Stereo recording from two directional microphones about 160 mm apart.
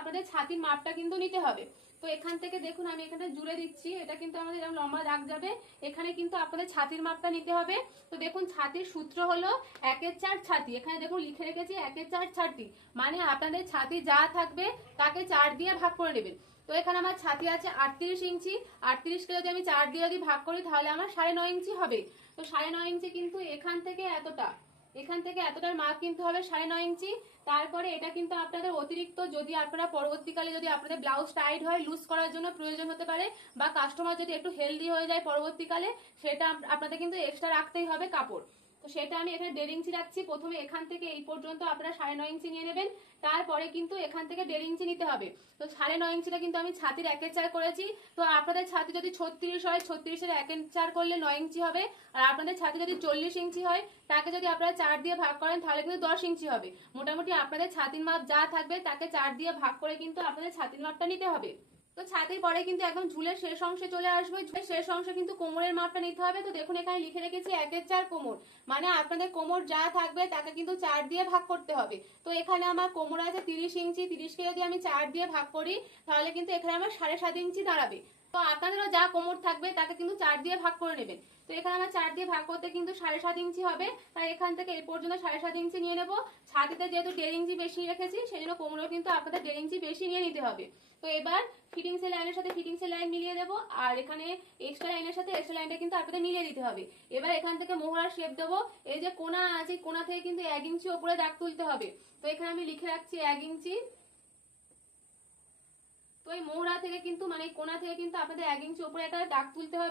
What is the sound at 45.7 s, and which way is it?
A woman's voice, 30° right (ahead or behind).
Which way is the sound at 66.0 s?
25° right (ahead or behind).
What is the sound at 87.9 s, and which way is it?
A woman's voice, 30° right (ahead or behind).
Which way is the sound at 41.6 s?
35° right (ahead or behind).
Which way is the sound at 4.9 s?
35° right (ahead or behind).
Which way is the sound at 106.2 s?
35° right (ahead or behind).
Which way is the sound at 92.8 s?
30° right (ahead or behind).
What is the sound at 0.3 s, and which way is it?
A woman's voice, 35° right (ahead or behind).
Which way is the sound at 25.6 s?
30° right (ahead or behind).